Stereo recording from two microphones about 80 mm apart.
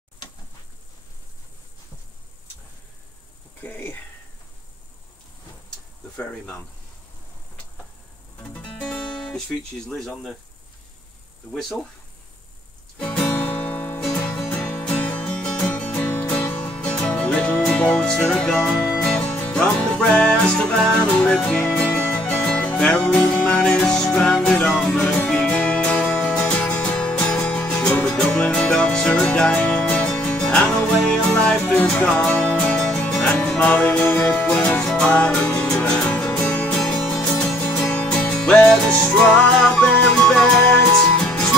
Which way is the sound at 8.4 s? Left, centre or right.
Left.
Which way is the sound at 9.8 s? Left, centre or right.
Centre.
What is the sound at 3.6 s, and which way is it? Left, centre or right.
Speech, left.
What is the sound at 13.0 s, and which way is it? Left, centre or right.
Music, centre.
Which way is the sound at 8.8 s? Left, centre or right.
Centre.